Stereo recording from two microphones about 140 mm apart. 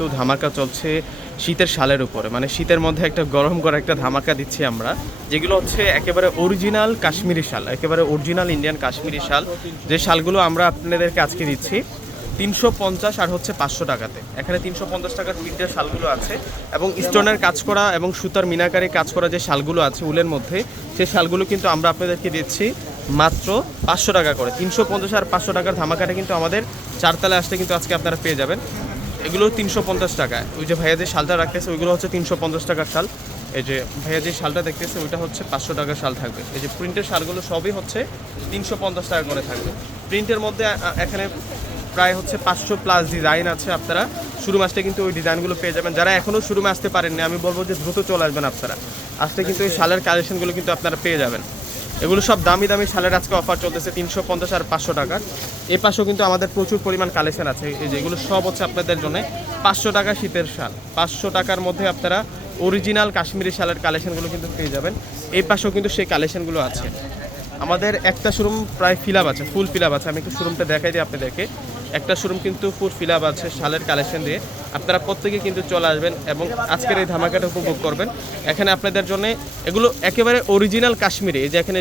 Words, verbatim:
ধামাকা চলছে শীতের শালের উপরে, মানে শীতের মধ্যে একটা গরম করে একটা ধামাকা দিচ্ছি আমরা, যেগুলো হচ্ছে একেবারে অরিজিনাল কাশ্মীরি শাল, একেবারে অরিজিনাল ইন্ডিয়ান কাশ্মীরি শাল। যে শালগুলো আমরা আপনাদেরকে আজকে দিচ্ছি তিনশো পঞ্চাশ আর হচ্ছে পাঁচশো টাকাতে। এখানে তিনশো পঞ্চাশ টাকার প্রিন্টের শালগুলো আছে এবং স্টোনের কাজ করা এবং সুতার মিনাকারি কাজ করা যে শালগুলো আছে উলের মধ্যে, সেই শালগুলো কিন্তু আমরা আপনাদেরকে দিচ্ছি মাত্র পাঁচশো টাকা করে। তিনশো পঞ্চাশ আর পাঁচশো টাকার ধামাকাটা কিন্তু আমাদের চারতলায় আসলে কিন্তু আজকে আপনারা পেয়ে যাবেন। এগুলো তিনশো পঞ্চাশ টাকায়। ওই যে ভাইয়া যে শালটা রাখতেছে ওইগুলো হচ্ছে তিনশো পঞ্চাশ টাকার শাল। এই যে ভাইয়া যে শালটা দেখতেছে ওইটা হচ্ছে পাঁচশো টাকার শাল থাকবে। এই যে প্রিন্টের শালগুলো সবই হচ্ছে তিনশো পঞ্চাশ টাকা করে থাকবে। প্রিন্টের মধ্যে এখানে প্রায় হচ্ছে পাঁচশো প্লাস ডিজাইন আছে, আপনারা শোরুমে আসতে কিন্তু ওই ডিজাইনগুলো পেয়ে যাবেন। যারা এখনও শোরুমে আসতে পারেননি আমি বলবো যে দ্রুত চলে আসবেন আপনারা, আসতে কিন্তু ওই শালের কালেকশনগুলো কিন্তু আপনারা পেয়ে যাবেন। এগুলো সব দামি দামি শালের আজকে অফার চলতেছে তিনশো পঞ্চাশ আর পাঁচশো টাকার। এই পাশেও কিন্তু আমাদের প্রচুর পরিমাণ কালেকশন আছে। এই যে এগুলো সব হচ্ছে আপনাদের জন্য পাঁচশো টাকা শীতের শাল, পাঁচশো টাকার মধ্যে আপনারা অরিজিনাল কাশ্মীরি শালের কালেকশনগুলো কিন্তু পেয়ে যাবেন। এই পাশেও কিন্তু সেই কালেকশনগুলো আছে। আমাদের একটা শোরুম প্রায় ফিল আপ আছে, ফুল ফিল আপ আছে। আমি একটু শোরুমটা দেখাই দিই আপনাদেরকে। একটা শোরুম কিন্তু ফুল ফিল আপ আছে শালের কালেকশন দিয়ে। আপনারা প্রত্যেকে কিন্তু চলে আসবেন এবং আজকের এই ধামাকাটা উপভোগ করবেন। এখানে আপনাদের জন্য এগুলো একেবারে অরিজিনাল কাশ্মীরি। এই যে এখানে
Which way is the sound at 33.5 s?
Centre (ahead or behind).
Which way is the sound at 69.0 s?
Centre (ahead or behind).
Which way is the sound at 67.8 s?
25° left (ahead or behind).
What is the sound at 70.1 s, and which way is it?
Speech, 15° left (ahead or behind).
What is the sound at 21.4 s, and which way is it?
Speech, 5° left (ahead or behind).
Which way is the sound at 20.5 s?
10° right (ahead or behind).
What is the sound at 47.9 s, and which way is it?
Speech, 15° left (ahead or behind).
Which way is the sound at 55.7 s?
40° left (ahead or behind).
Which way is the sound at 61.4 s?
5° left (ahead or behind).